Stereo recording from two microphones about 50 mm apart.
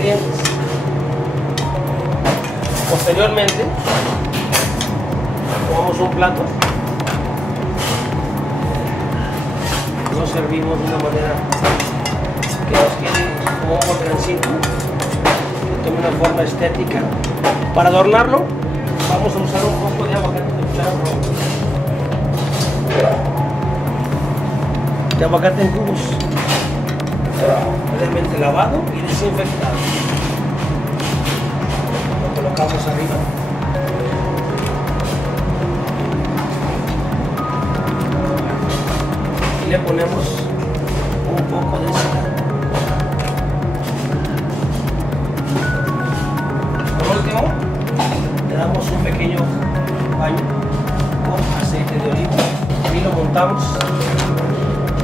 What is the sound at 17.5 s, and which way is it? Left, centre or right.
Speech, centre.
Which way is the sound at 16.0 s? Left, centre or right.
Centre.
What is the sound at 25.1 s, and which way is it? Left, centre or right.
Speech, centre.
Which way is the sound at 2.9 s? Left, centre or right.
Centre.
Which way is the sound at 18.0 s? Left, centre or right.
Centre.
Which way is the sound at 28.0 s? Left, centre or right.
Centre.